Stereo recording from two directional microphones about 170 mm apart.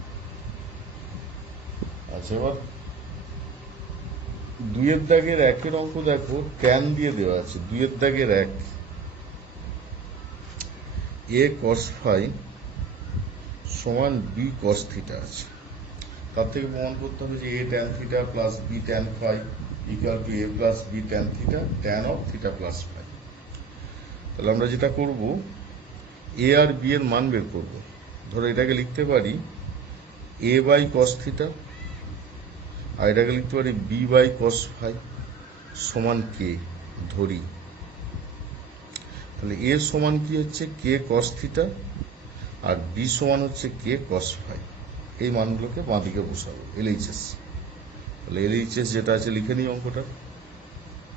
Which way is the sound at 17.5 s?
65° right (ahead or behind).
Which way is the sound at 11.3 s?
70° right (ahead or behind).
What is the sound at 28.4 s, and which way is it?
A man's voice, 75° right (ahead or behind).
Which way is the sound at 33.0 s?
70° right (ahead or behind).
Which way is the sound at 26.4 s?
70° right (ahead or behind).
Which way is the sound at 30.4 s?
75° right (ahead or behind).